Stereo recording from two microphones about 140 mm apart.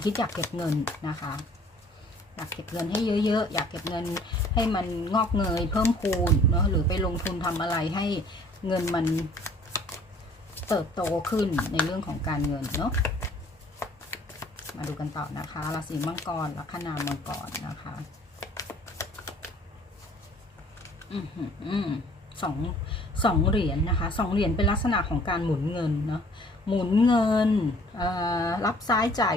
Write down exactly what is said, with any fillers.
คิดอยากเก็บเงินนะคะอยากเก็บเงินให้เยอะๆอยากเก็บเงินให้มันงอกเงยเพิ่มพูนเนาะหรือไปลงทุนทำอะไรให้เงินมันเติบโตขึ้นในเรื่องของการเงินเนาะมาดูกันต่อนะคะราศีมังกรลัคนามังกรนะคะอืมอืมสองสองเหรียญ นะคะสองเหรียญเป็นลักษณะของการหมุนเงินเนาะหมุนเงินเอ่อรับซ้ายจ่าย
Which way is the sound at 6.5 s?
30° left (ahead or behind).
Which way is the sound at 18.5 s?
25° left (ahead or behind).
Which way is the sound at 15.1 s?
25° left (ahead or behind).